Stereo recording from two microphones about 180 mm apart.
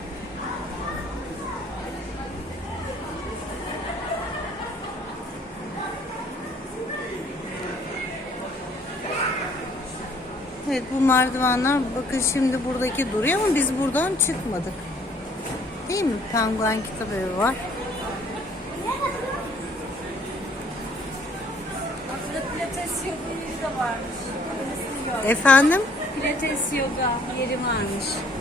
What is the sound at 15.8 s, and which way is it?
Speech, 15° left (ahead or behind).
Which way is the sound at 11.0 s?
15° left (ahead or behind).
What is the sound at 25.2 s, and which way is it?
Speech, 10° left (ahead or behind).